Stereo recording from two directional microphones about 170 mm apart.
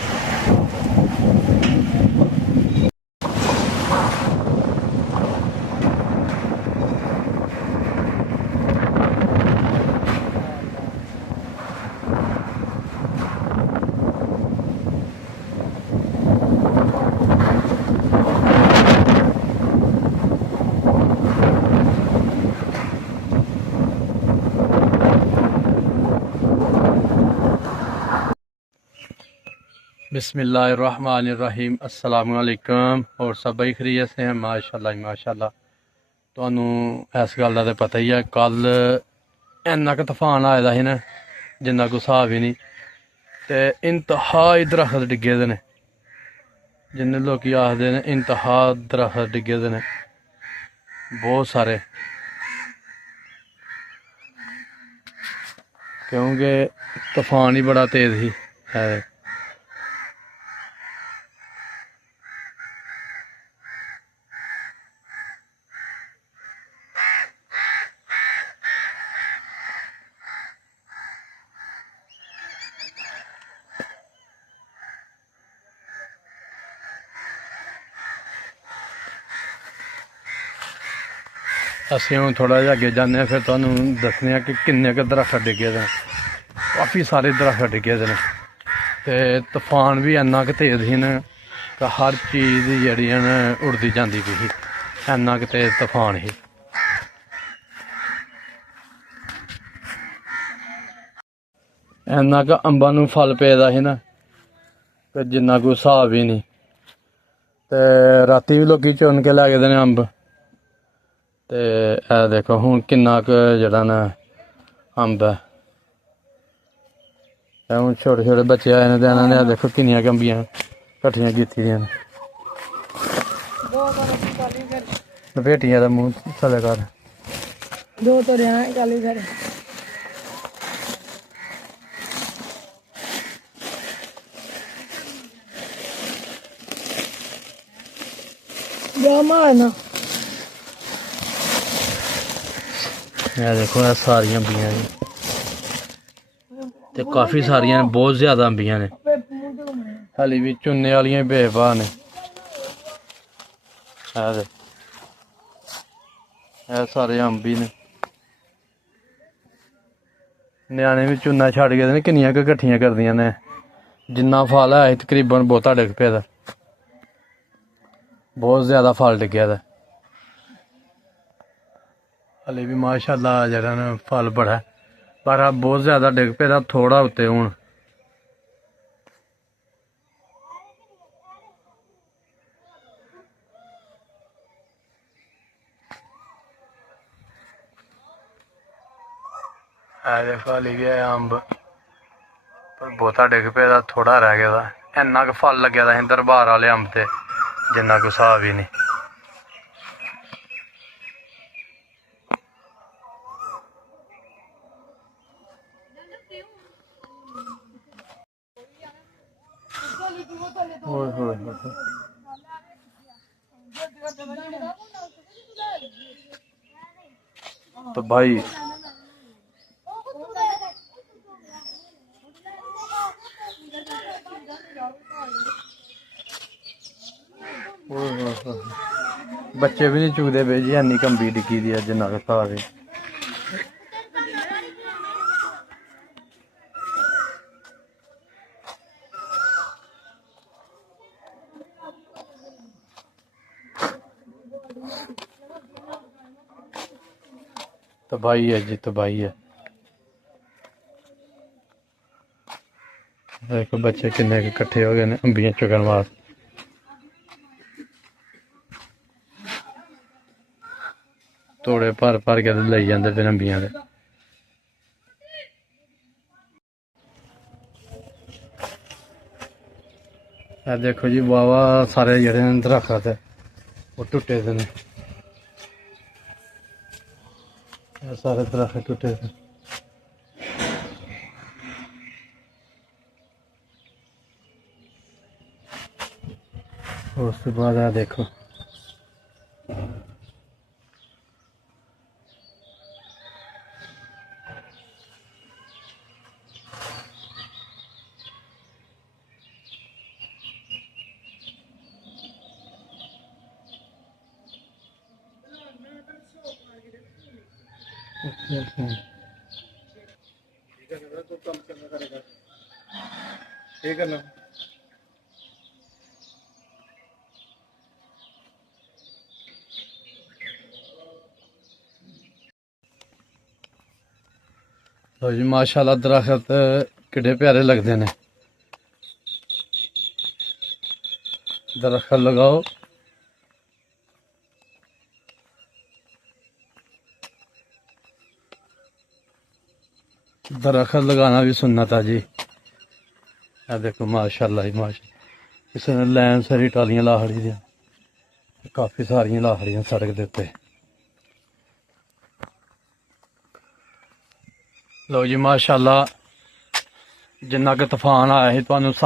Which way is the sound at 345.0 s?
90° left.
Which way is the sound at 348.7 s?
15° left (ahead or behind).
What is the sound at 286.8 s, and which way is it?
Wild animals, centre (ahead or behind).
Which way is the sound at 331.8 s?
10° left (ahead or behind).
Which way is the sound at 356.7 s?
5° left (ahead or behind).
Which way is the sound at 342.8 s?
90° left.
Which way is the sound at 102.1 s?
5° left (ahead or behind).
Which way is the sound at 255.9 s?
10° left (ahead or behind).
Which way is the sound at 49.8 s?
90° left.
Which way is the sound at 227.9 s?
Centre (ahead or behind).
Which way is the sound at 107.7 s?
20° left (ahead or behind).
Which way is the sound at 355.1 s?
Centre (ahead or behind).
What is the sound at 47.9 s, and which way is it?
Speech, centre (ahead or behind).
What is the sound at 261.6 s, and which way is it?
Speech, 10° left (ahead or behind).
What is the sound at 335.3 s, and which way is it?
Whispering, 5° left (ahead or behind).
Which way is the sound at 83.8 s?
15° left (ahead or behind).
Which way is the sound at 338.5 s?
5° left (ahead or behind).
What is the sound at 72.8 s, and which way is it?
Goose, 70° left (ahead or behind).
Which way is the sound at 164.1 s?
25° left (ahead or behind).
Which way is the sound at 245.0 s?
10° right (ahead or behind).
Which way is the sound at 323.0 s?
Centre (ahead or behind).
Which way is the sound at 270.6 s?
5° left (ahead or behind).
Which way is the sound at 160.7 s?
5° left (ahead or behind).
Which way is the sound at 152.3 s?
30° left (ahead or behind).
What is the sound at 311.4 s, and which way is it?
Speech, 65° left (ahead or behind).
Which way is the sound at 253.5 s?
25° left (ahead or behind).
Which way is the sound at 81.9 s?
Centre (ahead or behind).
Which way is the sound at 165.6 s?
30° left (ahead or behind).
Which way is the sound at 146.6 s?
Centre (ahead or behind).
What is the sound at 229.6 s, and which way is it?
Speech, 20° left (ahead or behind).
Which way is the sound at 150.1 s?
5° left (ahead or behind).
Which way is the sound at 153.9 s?
Centre (ahead or behind).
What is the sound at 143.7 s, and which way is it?
Speech, 10° left (ahead or behind).